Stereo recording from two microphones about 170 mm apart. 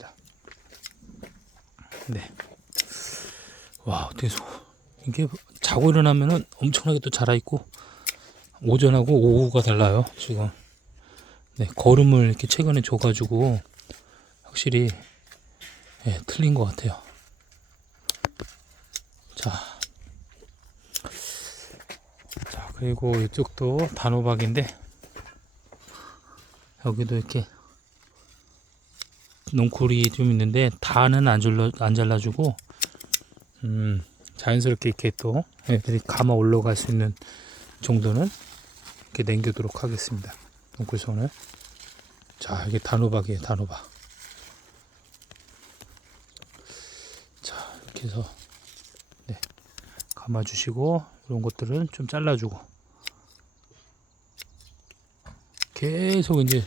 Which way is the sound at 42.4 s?
25° right (ahead or behind).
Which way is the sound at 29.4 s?
40° right (ahead or behind).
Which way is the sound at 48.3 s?
45° right (ahead or behind).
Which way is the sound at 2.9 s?
15° right (ahead or behind).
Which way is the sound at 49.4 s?
65° left (ahead or behind).